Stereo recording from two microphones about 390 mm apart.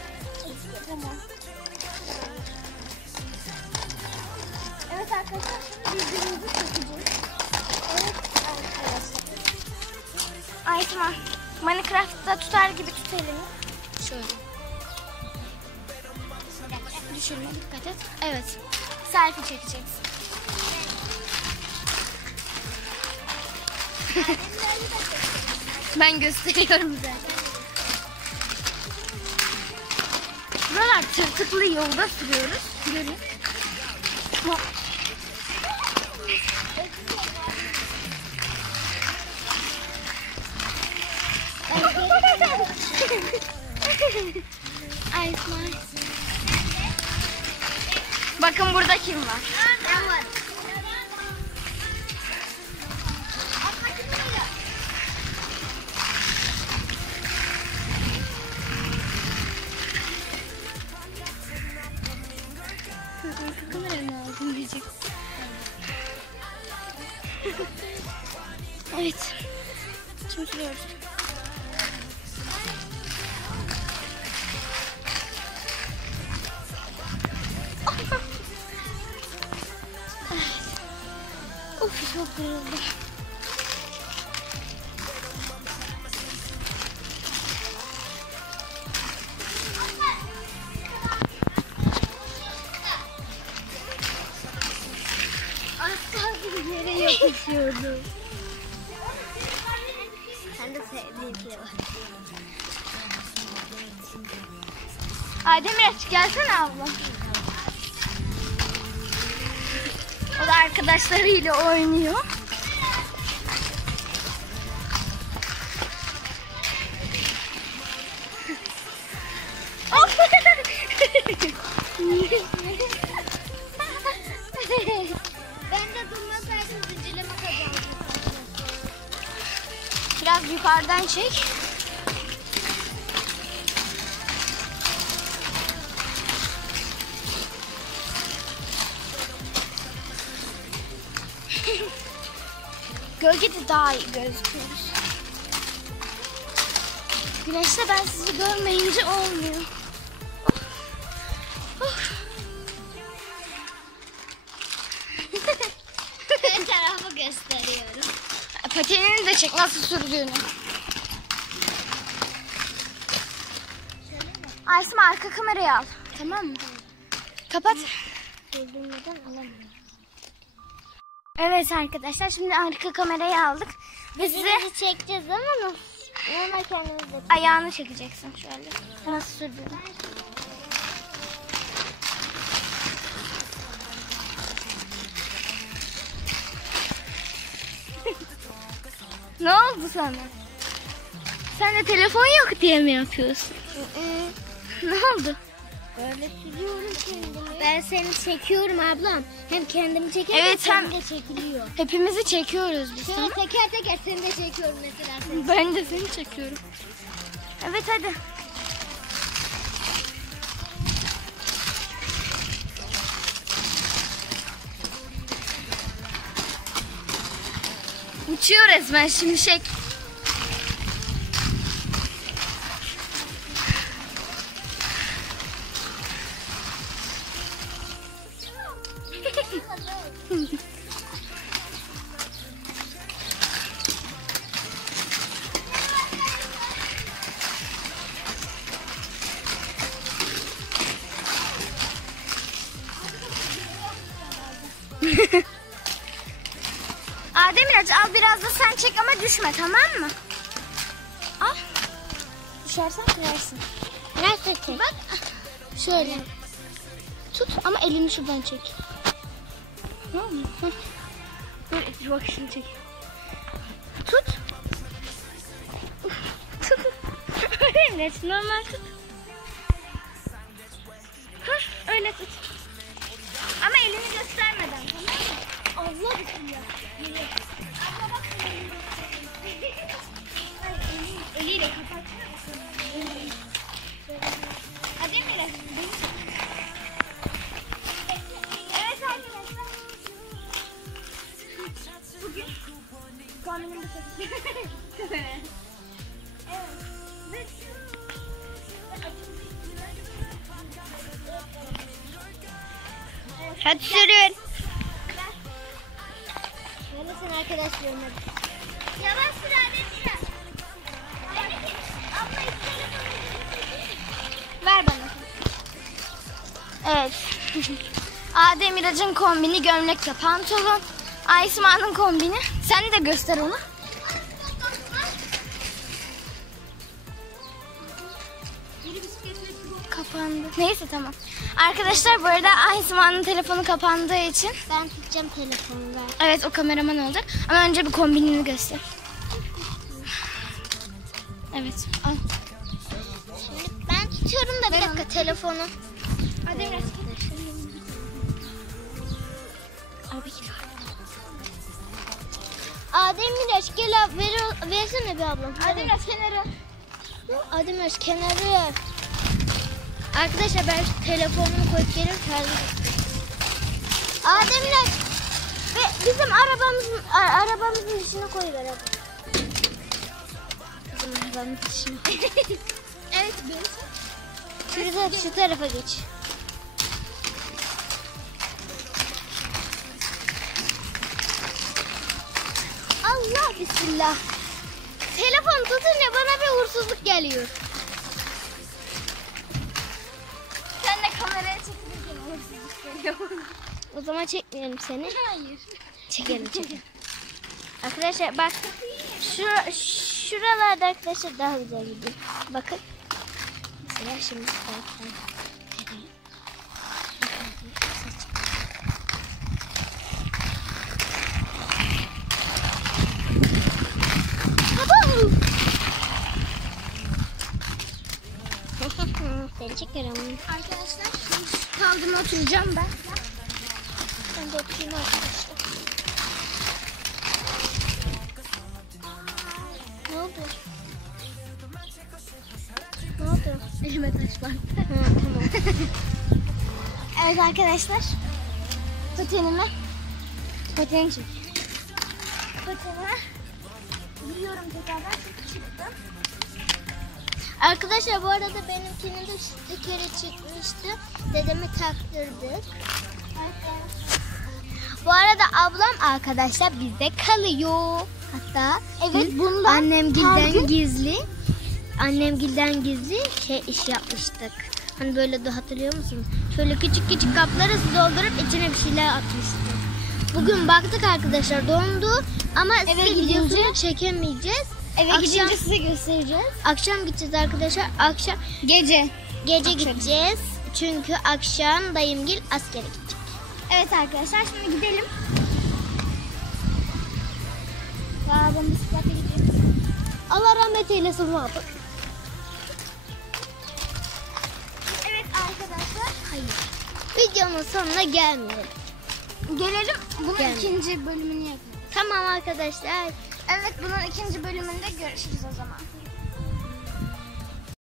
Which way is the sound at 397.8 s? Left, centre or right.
Centre.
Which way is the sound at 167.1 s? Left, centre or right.
Centre.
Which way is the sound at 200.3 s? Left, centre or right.
Centre.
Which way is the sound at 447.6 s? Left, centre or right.
Centre.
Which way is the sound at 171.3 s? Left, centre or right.
Centre.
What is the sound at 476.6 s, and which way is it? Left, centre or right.
Speech, centre.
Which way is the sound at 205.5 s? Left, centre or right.
Centre.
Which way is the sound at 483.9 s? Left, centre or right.
Left.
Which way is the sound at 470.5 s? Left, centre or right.
Centre.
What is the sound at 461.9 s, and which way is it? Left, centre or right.
Speech, centre.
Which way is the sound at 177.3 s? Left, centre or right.
Centre.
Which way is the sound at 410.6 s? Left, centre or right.
Centre.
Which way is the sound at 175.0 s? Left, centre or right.
Centre.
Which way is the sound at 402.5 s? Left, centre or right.
Centre.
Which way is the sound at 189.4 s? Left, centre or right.
Centre.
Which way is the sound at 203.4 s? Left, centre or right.
Centre.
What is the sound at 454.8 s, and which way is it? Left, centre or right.
A child's voice, centre.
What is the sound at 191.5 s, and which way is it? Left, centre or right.
Speech, centre.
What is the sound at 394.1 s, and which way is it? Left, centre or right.
Speech, centre.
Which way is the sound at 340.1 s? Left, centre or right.
Centre.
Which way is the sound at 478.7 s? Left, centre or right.
Centre.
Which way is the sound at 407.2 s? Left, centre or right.
Centre.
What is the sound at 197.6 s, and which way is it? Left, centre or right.
Speech, left.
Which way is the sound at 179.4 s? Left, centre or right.
Centre.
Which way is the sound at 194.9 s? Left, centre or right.
Centre.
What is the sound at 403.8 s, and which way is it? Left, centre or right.
Speech, centre.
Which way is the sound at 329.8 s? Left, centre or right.
Centre.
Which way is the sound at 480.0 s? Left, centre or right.
Centre.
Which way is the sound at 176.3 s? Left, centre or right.
Centre.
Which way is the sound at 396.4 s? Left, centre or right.
Centre.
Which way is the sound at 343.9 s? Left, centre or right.
Centre.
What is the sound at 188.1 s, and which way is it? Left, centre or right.
Music, centre.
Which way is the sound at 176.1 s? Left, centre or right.
Centre.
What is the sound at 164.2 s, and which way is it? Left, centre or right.
Speech, centre.